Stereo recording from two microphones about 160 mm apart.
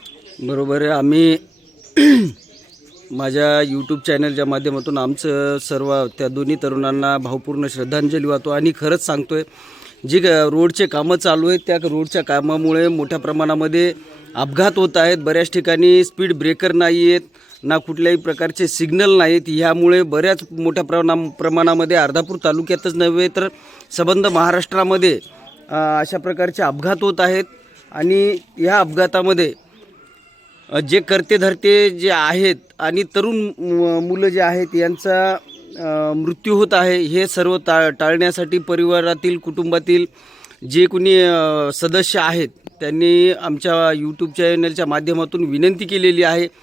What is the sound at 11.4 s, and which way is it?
A man's voice, 15° right (ahead or behind).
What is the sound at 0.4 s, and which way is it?
A man's voice, 5° left (ahead or behind).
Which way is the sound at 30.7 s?
Centre (ahead or behind).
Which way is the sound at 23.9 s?
Centre (ahead or behind).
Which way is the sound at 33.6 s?
20° left (ahead or behind).